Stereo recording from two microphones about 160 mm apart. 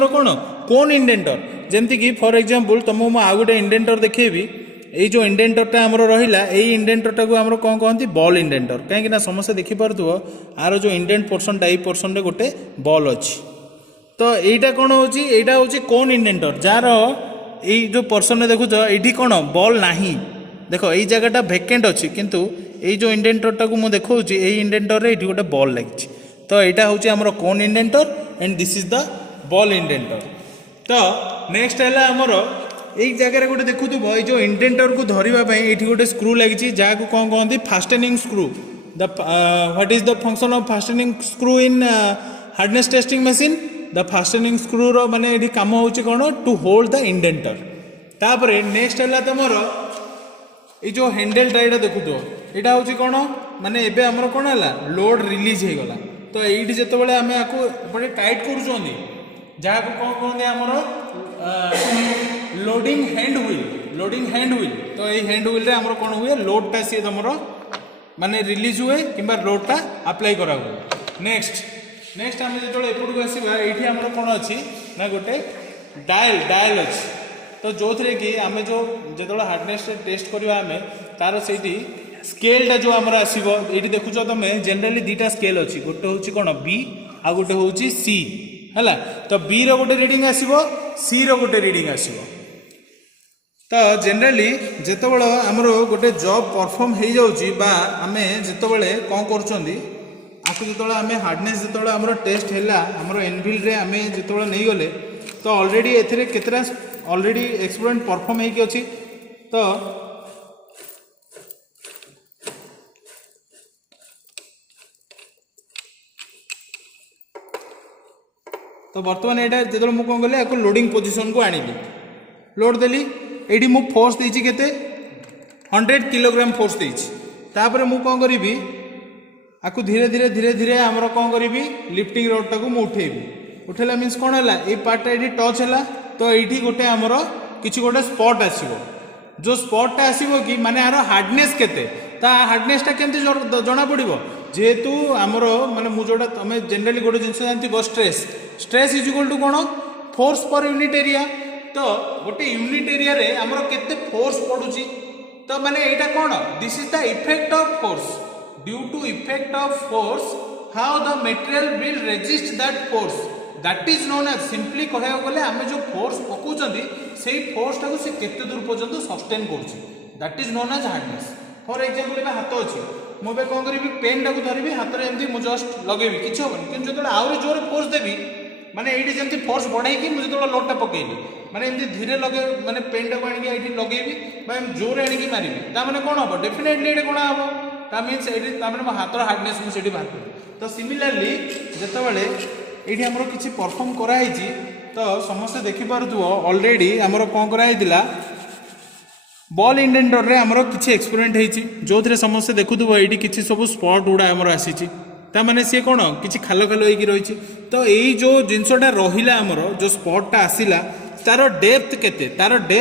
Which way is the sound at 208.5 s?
50° left (ahead or behind).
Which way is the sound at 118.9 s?
65° left (ahead or behind).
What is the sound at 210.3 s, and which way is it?
A woman's voice, 90° left.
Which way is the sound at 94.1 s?
90° left.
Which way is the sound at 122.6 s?
80° left.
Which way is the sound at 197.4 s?
65° left (ahead or behind).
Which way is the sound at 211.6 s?
65° left (ahead or behind).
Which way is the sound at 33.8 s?
90° left.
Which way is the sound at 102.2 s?
55° left (ahead or behind).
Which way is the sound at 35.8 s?
65° left (ahead or behind).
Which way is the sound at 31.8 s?
85° left.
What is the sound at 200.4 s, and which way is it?
A man's voice, 80° left.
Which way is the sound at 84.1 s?
50° left (ahead or behind).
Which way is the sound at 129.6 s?
75° left (ahead or behind).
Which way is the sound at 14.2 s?
65° left (ahead or behind).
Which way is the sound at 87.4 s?
45° left (ahead or behind).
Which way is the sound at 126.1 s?
90° left.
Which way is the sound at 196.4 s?
65° left (ahead or behind).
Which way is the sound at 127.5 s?
80° left.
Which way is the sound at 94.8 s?
75° left (ahead or behind).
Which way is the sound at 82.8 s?
45° left (ahead or behind).